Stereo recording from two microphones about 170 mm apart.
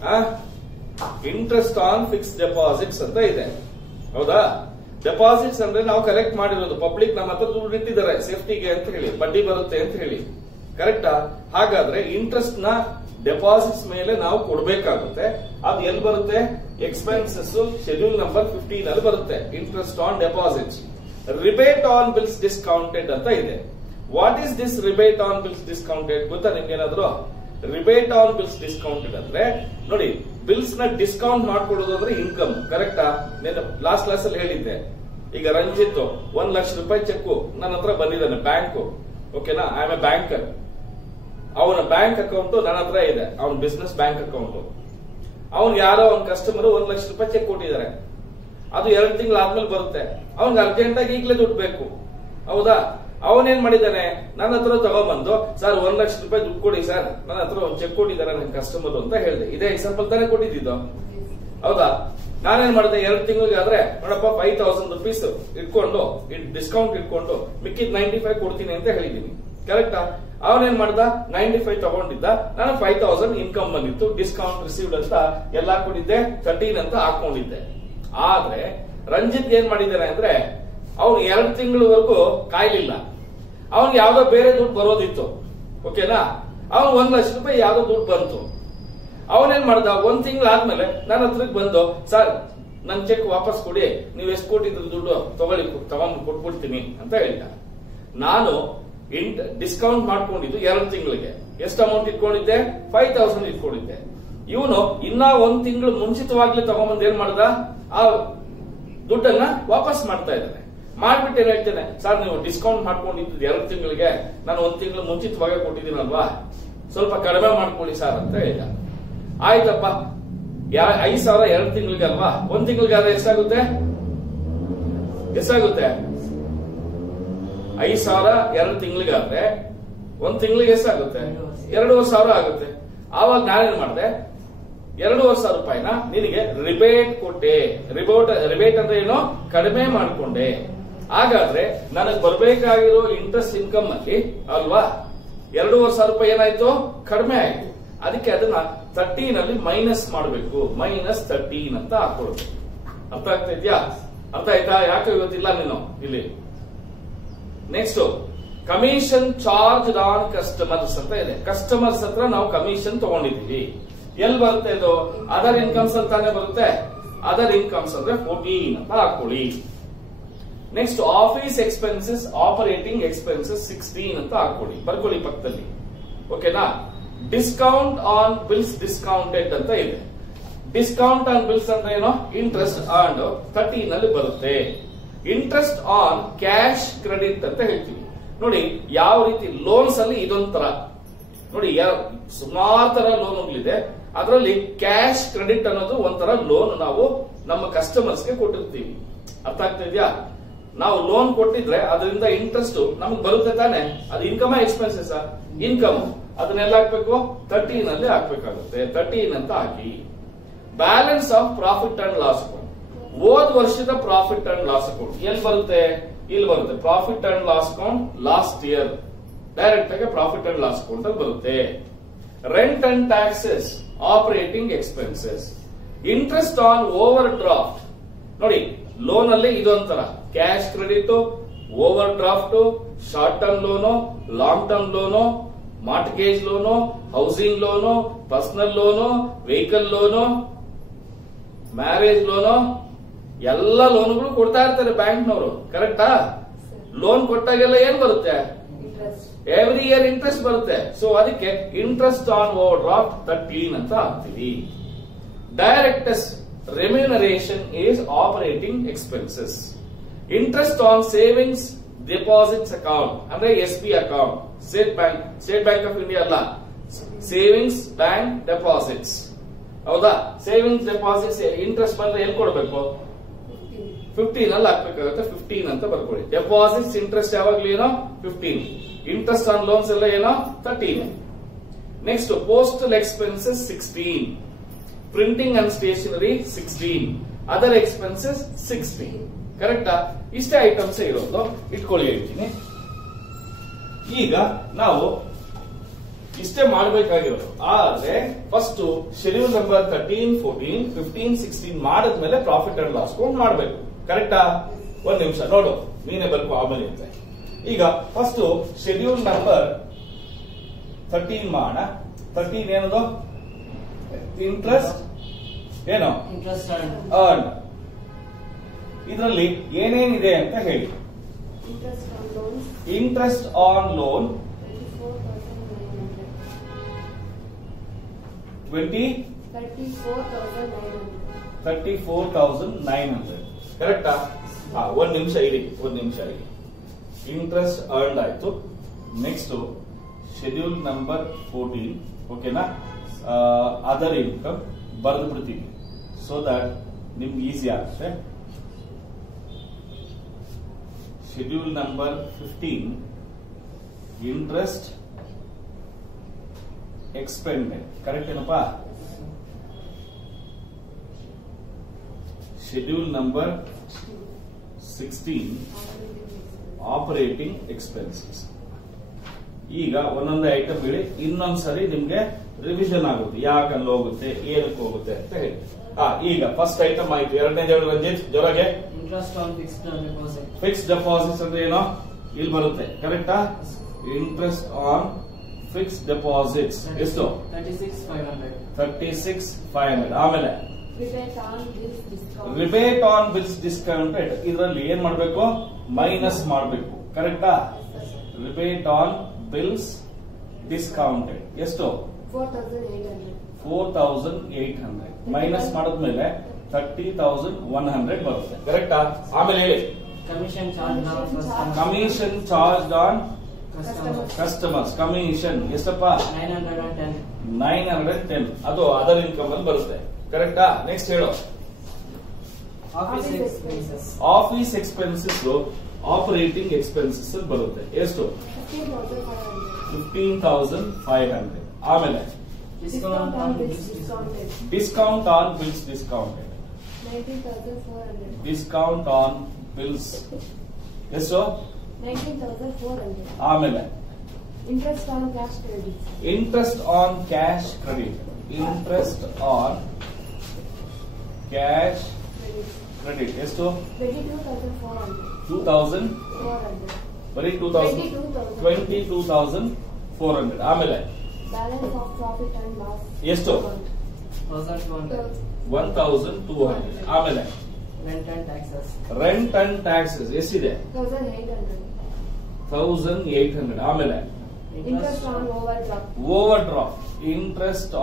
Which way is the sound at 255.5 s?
15° left (ahead or behind).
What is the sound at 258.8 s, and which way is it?
A man's voice, 15° left (ahead or behind).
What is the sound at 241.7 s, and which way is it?
A man's voice, 15° left (ahead or behind).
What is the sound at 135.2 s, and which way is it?
A man's voice, 10° left (ahead or behind).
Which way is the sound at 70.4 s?
10° left (ahead or behind).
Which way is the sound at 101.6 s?
10° left (ahead or behind).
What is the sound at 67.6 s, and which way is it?
A man's voice, 10° left (ahead or behind).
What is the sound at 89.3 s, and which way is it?
A man's voice, 10° left (ahead or behind).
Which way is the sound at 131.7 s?
15° left (ahead or behind).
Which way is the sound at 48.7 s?
10° left (ahead or behind).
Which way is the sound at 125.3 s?
10° left (ahead or behind).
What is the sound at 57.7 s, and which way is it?
A man's voice, 10° left (ahead or behind).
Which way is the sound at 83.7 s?
10° left (ahead or behind).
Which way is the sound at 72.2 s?
10° left (ahead or behind).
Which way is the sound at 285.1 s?
15° left (ahead or behind).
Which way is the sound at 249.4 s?
15° left (ahead or behind).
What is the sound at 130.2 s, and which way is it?
A man's voice, 15° left (ahead or behind).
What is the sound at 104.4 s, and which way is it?
A man's voice, 10° left (ahead or behind).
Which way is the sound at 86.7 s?
10° left (ahead or behind).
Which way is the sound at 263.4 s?
15° left (ahead or behind).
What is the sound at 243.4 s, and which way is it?
A man's voice, 10° left (ahead or behind).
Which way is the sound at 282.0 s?
15° left (ahead or behind).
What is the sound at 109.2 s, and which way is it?
A man's voice, 10° left (ahead or behind).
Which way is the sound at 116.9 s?
10° left (ahead or behind).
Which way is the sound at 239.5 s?
15° left (ahead or behind).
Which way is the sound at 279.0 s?
15° left (ahead or behind).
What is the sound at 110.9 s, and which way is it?
A man's voice, 10° left (ahead or behind).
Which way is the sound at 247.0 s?
10° left (ahead or behind).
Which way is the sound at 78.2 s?
10° left (ahead or behind).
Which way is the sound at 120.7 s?
15° left (ahead or behind).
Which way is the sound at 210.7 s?
15° left (ahead or behind).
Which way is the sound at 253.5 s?
15° left (ahead or behind).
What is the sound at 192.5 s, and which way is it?
A man's voice, 10° left (ahead or behind).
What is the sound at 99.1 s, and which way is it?
A man's voice, 10° left (ahead or behind).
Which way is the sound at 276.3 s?
10° left (ahead or behind).